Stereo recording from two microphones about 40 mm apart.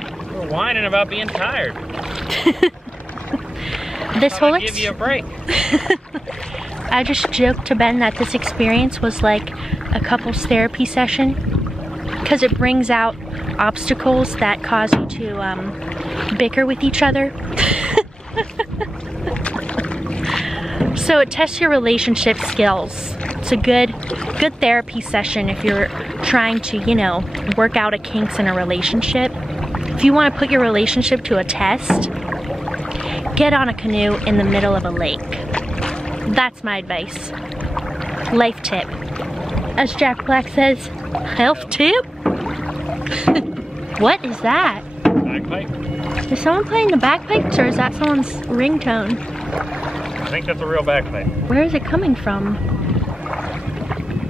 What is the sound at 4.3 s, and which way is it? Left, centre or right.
Speech, centre.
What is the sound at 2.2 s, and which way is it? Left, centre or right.
Speech, centre.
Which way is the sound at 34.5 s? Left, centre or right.
Centre.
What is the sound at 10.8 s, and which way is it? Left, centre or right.
Speech, centre.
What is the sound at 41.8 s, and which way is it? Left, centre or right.
Speech, centre.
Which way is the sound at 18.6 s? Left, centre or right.
Right.